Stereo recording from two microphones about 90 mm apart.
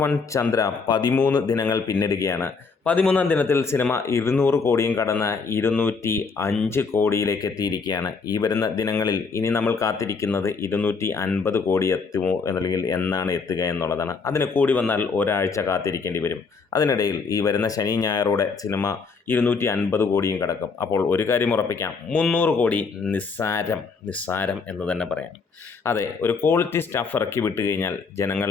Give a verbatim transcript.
One Chandra പതിമൂന്ന് ദിനങ്ങൾ പിന്നിടുകയാണ്. പതിമൂന്നാം ദിനത്തിൽ സിനിമ ഇരുന്നൂറ് കോടിയും കടന്ന് ഇരുന്നൂറ്റി അഞ്ച് കോടിയിലേക്ക് എത്തിയിരിക്കുകയാണ്. ഈ വരുന്ന ദിനങ്ങളിൽ ഇനി നമ്മൾ കാത്തിരിക്കുന്നത് ഇരുന്നൂറ്റി അൻപത് കോടി എത്തുമോ എന്നല്ലെങ്കിൽ എന്നാണ് എത്തുക എന്നുള്ളതാണ്. അതിന് കൂടി വന്നാൽ ഒരാഴ്ച കാത്തിരിക്കേണ്ടി വരും. അതിനിടയിൽ ഈ വരുന്ന ശനി ഞായറോടെ സിനിമ ഇരുന്നൂറ്റി അൻപത് കോടിയും കടക്കും. അപ്പോൾ ഒരു കാര്യം ഉറപ്പിക്കാം, മുന്നൂറ് കോടി നിസ്സാരം നിസ്സാരം എന്ന് തന്നെ പറയാം. അതെ, ഒരു ക്വാളിറ്റി സ്റ്റാഫ് ഇറക്കി വിട്ട് കഴിഞ്ഞാൽ ജനങ്ങൾ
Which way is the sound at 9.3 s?
30° left (ahead or behind).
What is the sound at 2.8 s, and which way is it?
Speech, 15° left (ahead or behind).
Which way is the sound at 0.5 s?
45° left (ahead or behind).